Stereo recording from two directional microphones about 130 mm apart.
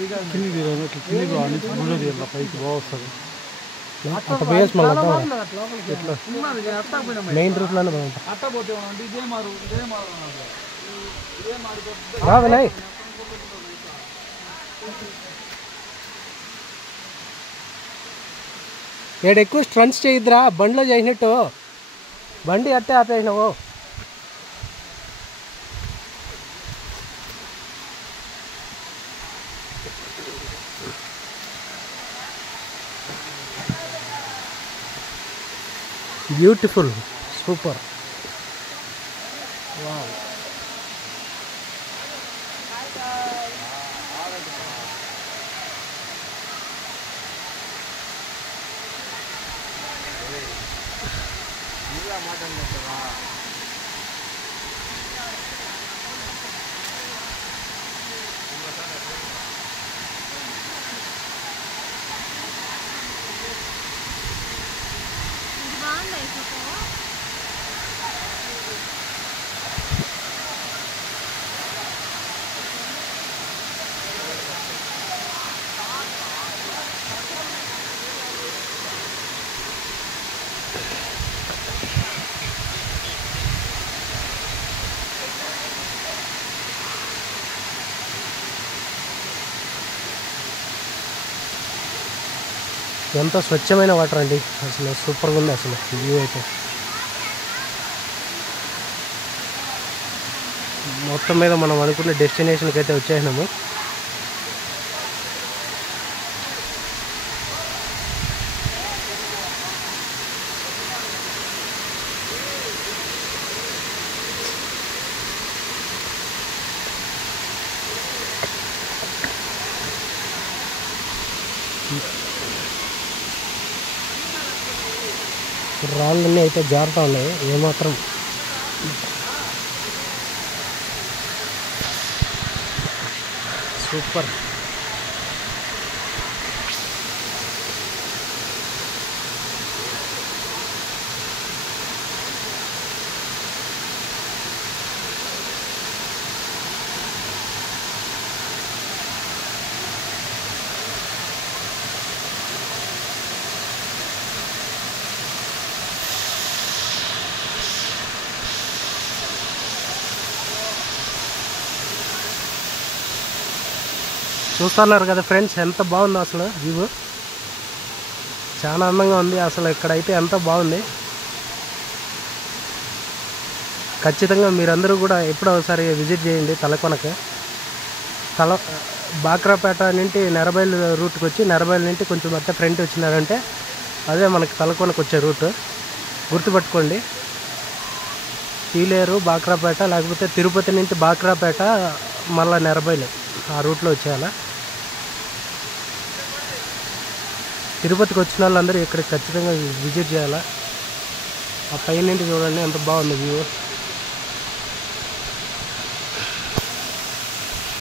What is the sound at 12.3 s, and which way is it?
Speech, 25° left (ahead or behind).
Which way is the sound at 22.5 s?
35° left (ahead or behind).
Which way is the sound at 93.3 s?
30° left (ahead or behind).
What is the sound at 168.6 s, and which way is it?
Speech, centre (ahead or behind).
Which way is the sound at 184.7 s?
Centre (ahead or behind).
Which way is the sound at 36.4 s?
30° left (ahead or behind).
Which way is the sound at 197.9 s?
10° left (ahead or behind).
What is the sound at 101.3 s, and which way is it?
Speech, centre (ahead or behind).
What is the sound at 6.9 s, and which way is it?
Speech, 25° left (ahead or behind).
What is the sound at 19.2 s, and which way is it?
Speech, 60° left (ahead or behind).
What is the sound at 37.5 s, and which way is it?
Speech, 10° left (ahead or behind).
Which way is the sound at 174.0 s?
5° left (ahead or behind).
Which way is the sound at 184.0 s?
Centre (ahead or behind).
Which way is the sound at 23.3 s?
20° left (ahead or behind).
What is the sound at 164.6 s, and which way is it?
Speech, 10° right (ahead or behind).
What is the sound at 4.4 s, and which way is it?
Speech, 45° left (ahead or behind).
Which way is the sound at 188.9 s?
5° left (ahead or behind).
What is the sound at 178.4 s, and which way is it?
Speech, 15° left (ahead or behind).